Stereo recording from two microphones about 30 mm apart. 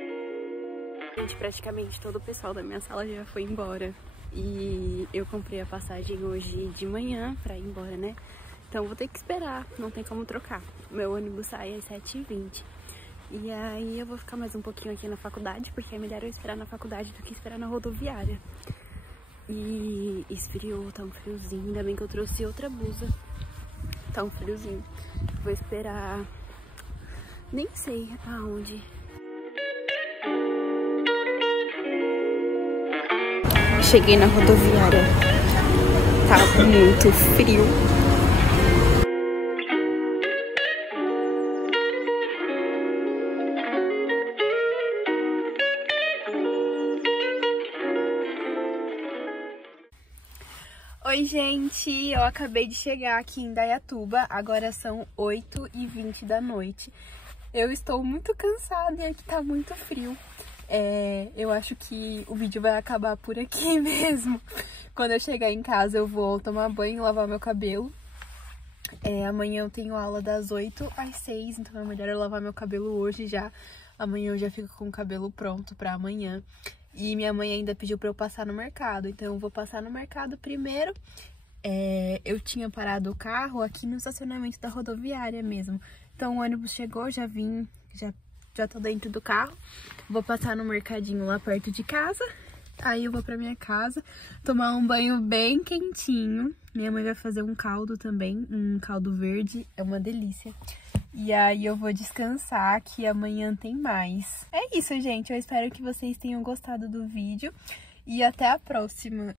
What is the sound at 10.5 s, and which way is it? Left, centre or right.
Speech, left.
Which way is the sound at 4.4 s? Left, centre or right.
Left.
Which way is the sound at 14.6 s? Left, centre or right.
Left.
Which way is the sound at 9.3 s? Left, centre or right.
Left.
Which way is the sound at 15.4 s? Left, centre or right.
Left.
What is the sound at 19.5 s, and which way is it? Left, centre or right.
Speech, left.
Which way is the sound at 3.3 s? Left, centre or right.
Left.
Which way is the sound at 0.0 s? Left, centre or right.
Centre.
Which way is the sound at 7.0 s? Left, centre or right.
Left.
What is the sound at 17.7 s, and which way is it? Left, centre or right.
Speech, left.